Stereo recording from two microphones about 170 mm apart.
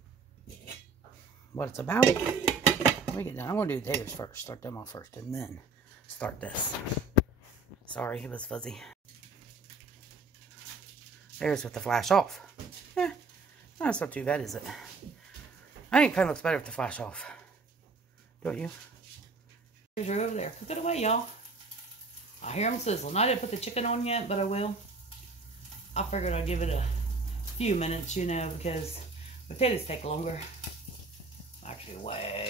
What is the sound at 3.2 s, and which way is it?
Speech, 15° left (ahead or behind).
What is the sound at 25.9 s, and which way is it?
Speech, 40° left (ahead or behind).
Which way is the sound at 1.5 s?
20° left (ahead or behind).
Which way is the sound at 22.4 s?
40° left (ahead or behind).